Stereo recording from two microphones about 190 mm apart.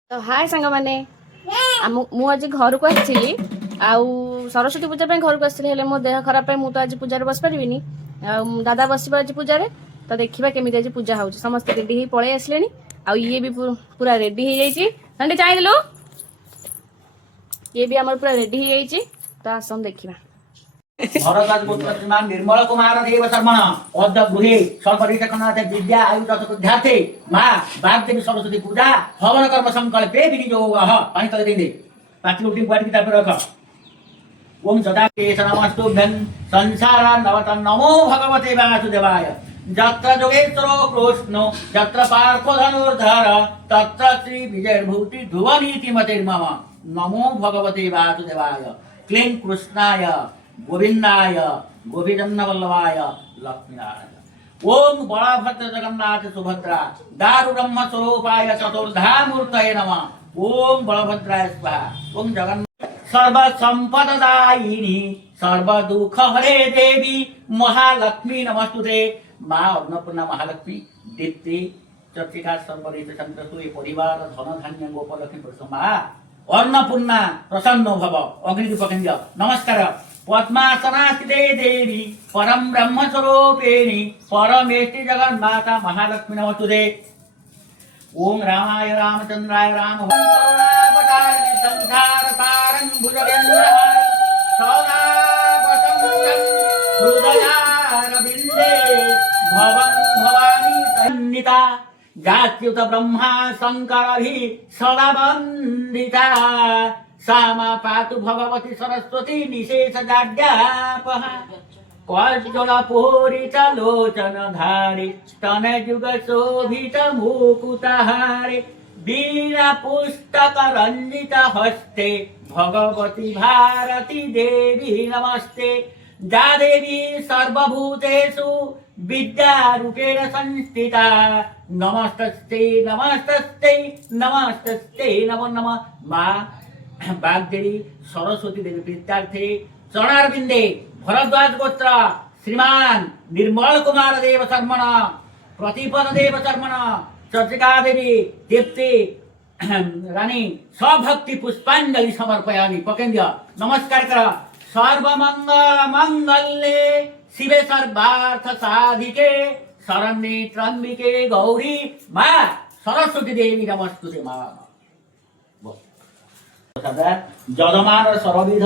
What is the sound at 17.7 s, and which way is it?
A woman's voice, 15° right (ahead or behind).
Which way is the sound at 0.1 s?
15° right (ahead or behind).